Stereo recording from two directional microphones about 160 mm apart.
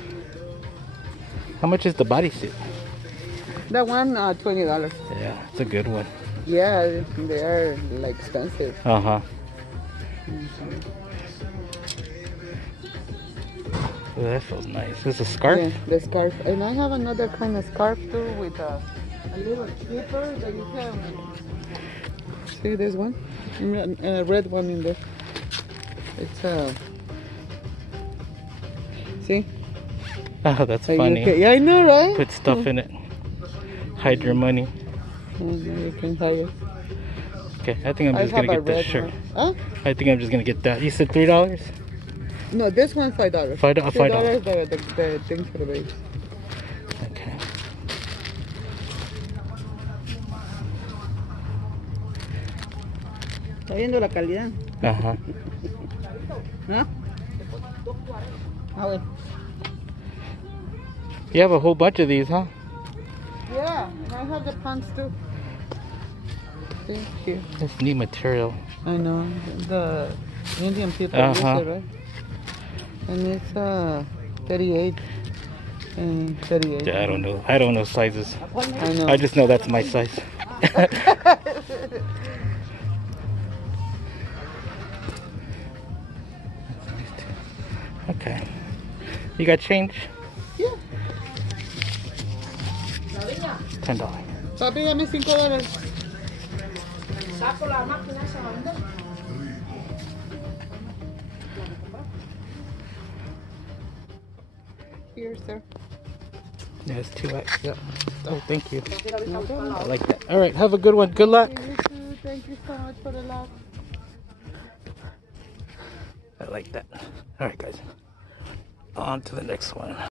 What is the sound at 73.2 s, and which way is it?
Speech, 30° right (ahead or behind).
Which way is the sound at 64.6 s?
15° right (ahead or behind).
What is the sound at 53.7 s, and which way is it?
Speech, 60° right (ahead or behind).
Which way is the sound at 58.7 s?
35° right (ahead or behind).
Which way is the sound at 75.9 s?
35° right (ahead or behind).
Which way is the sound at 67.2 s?
40° right (ahead or behind).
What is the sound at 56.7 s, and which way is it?
Speech, 70° right (ahead or behind).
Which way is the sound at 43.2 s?
60° right (ahead or behind).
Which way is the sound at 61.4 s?
35° right (ahead or behind).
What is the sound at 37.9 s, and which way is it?
Speech, 40° right (ahead or behind).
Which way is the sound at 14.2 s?
45° right (ahead or behind).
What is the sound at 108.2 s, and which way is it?
Speech, 20° left (ahead or behind).